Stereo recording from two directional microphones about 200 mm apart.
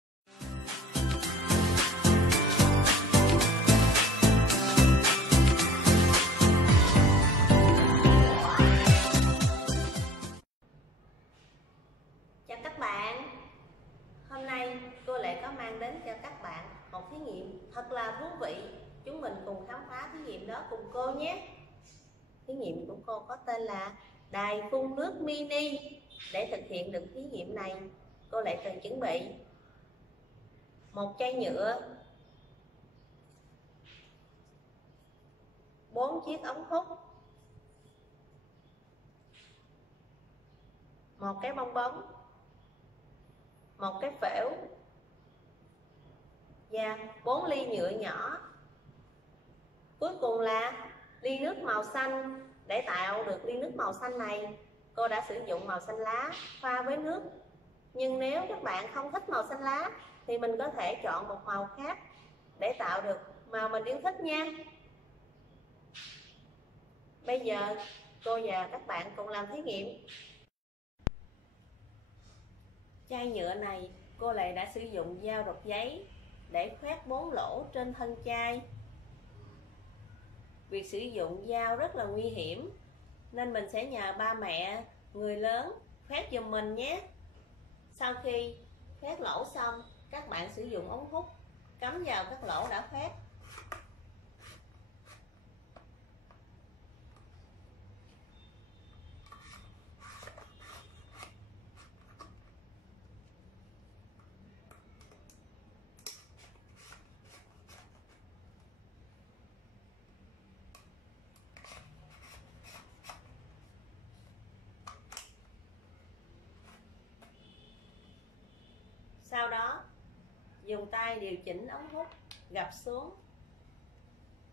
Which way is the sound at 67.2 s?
Centre (ahead or behind).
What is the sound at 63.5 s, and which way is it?
A woman's voice, centre (ahead or behind).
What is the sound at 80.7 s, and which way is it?
A woman's voice, 40° left (ahead or behind).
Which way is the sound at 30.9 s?
Centre (ahead or behind).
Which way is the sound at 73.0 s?
35° left (ahead or behind).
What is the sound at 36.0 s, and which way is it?
A woman's voice, 5° left (ahead or behind).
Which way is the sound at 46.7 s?
Centre (ahead or behind).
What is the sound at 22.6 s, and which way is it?
A woman's voice, centre (ahead or behind).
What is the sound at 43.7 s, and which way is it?
A woman's voice, 5° left (ahead or behind).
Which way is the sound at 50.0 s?
Centre (ahead or behind).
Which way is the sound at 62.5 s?
Centre (ahead or behind).